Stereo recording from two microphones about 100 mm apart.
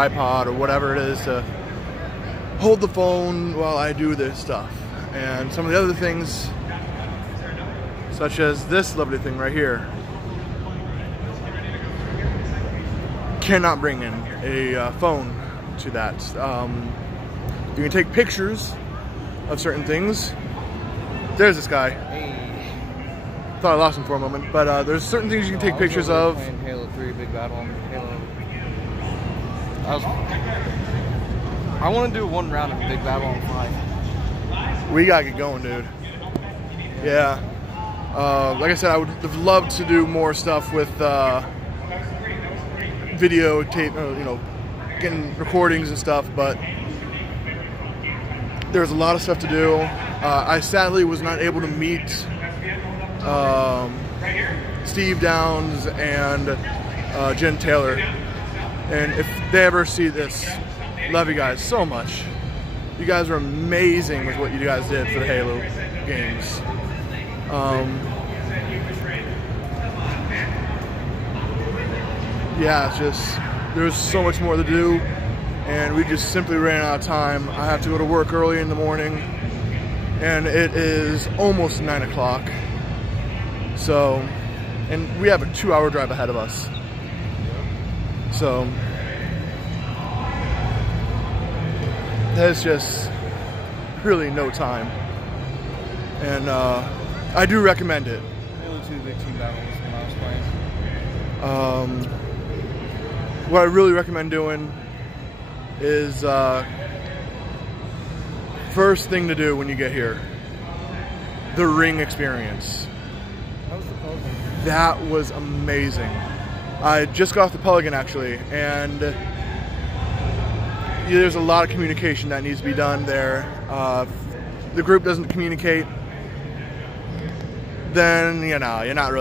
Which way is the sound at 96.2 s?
20° right (ahead or behind).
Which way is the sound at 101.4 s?
20° right (ahead or behind).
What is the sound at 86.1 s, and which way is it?
A man's voice, 10° right (ahead or behind).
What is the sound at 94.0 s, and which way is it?
A man's voice, 15° right (ahead or behind).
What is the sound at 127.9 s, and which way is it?
Speech, 20° right (ahead or behind).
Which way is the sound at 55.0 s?
10° right (ahead or behind).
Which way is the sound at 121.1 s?
10° right (ahead or behind).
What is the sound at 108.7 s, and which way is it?
Speech, 15° right (ahead or behind).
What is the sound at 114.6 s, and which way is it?
Speech, 15° right (ahead or behind).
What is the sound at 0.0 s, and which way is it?
Speech, 5° right (ahead or behind).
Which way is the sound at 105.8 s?
15° right (ahead or behind).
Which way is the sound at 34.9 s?
30° right (ahead or behind).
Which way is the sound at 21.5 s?
20° right (ahead or behind).